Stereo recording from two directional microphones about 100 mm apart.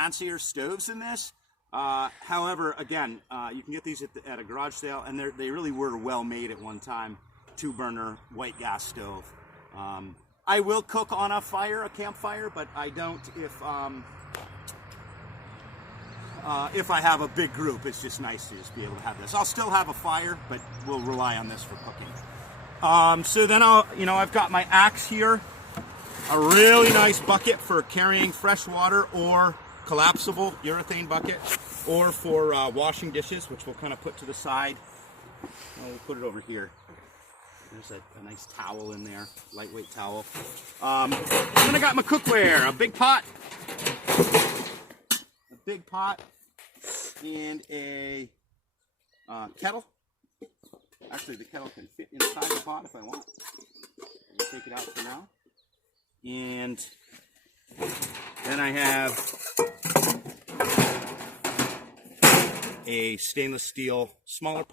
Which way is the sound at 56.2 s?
55° right (ahead or behind).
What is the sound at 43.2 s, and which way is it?
Dog, 10° left (ahead or behind).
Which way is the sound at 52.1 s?
15° right (ahead or behind).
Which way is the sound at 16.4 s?
35° right (ahead or behind).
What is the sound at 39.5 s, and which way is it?
Speech, 40° right (ahead or behind).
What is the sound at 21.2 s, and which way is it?
Speech, 50° right (ahead or behind).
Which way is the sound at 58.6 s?
5° left (ahead or behind).